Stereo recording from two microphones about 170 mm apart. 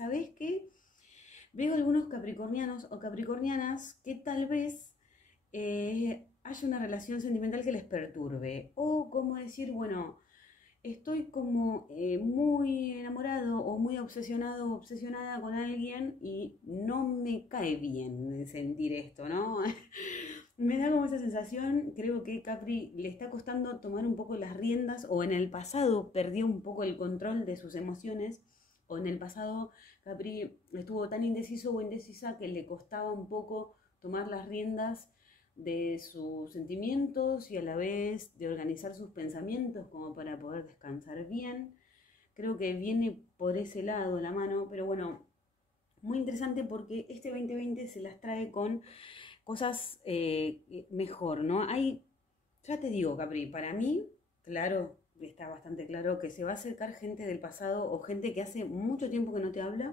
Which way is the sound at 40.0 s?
55° left (ahead or behind).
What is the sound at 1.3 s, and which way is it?
Speech, 45° left (ahead or behind).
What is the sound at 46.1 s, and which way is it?
Speech, 45° left (ahead or behind).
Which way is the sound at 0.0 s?
50° left (ahead or behind).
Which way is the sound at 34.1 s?
55° left (ahead or behind).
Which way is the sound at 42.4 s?
55° left (ahead or behind).